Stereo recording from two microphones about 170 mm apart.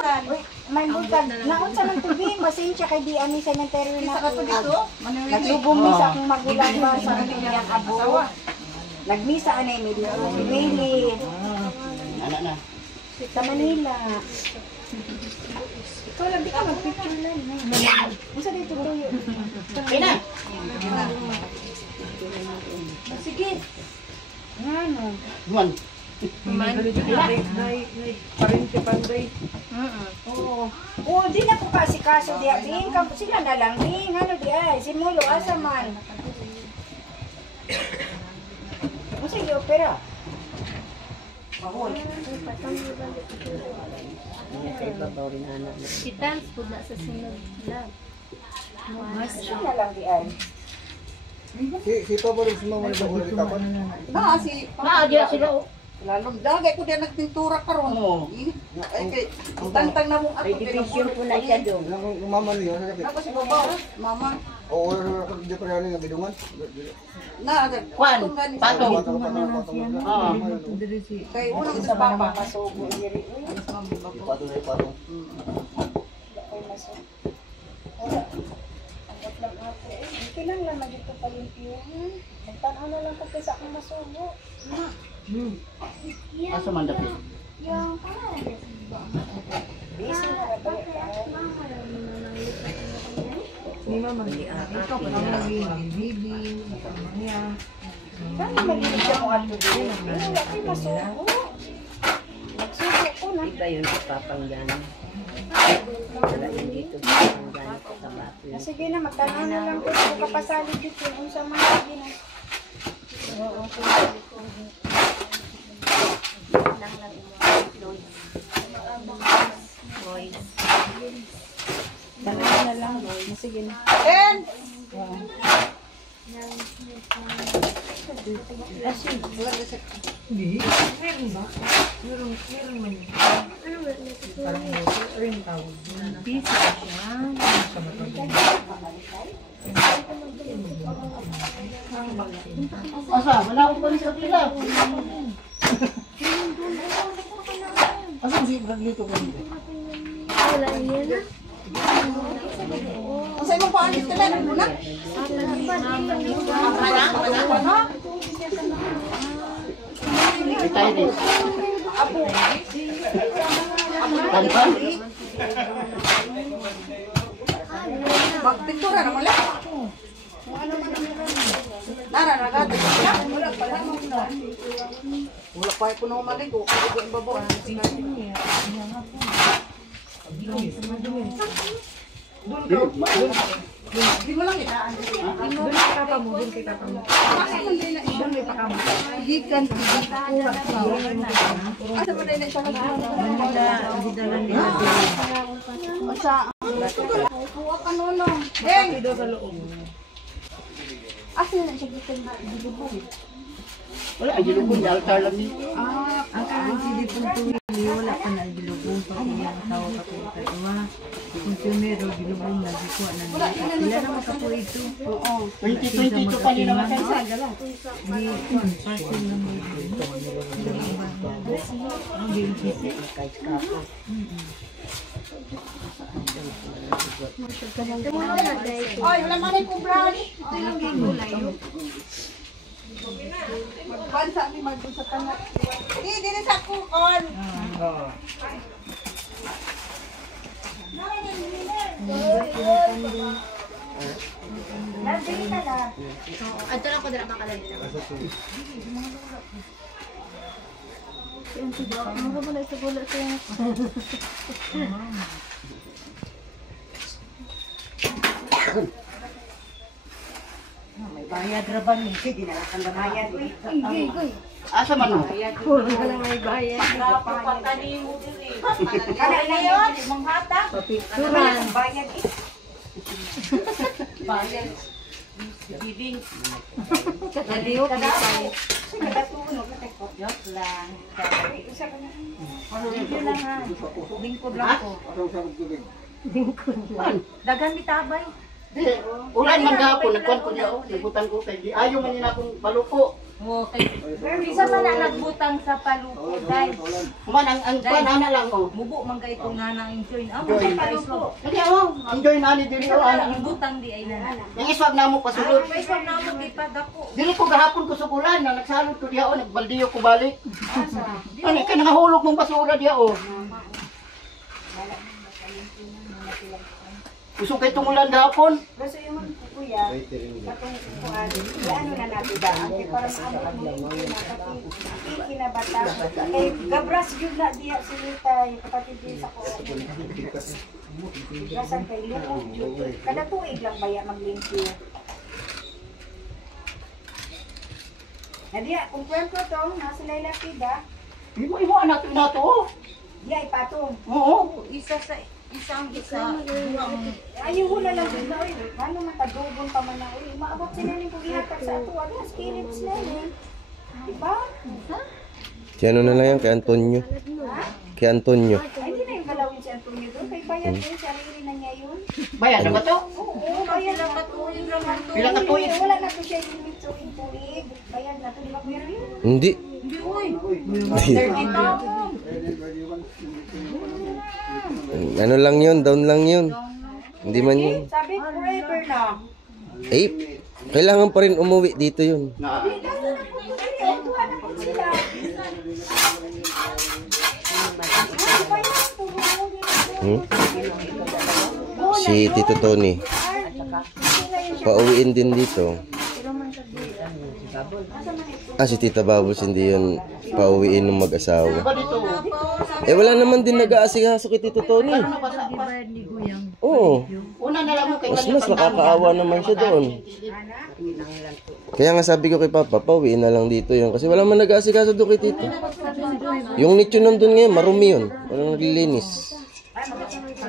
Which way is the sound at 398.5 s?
30° right (ahead or behind).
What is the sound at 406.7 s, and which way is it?
Speech, 45° right (ahead or behind).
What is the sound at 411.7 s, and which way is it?
Speech, 20° right (ahead or behind).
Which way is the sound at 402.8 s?
35° right (ahead or behind).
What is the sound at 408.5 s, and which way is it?
Speech, 45° right (ahead or behind).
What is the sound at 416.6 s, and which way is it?
A man's voice, 30° right (ahead or behind).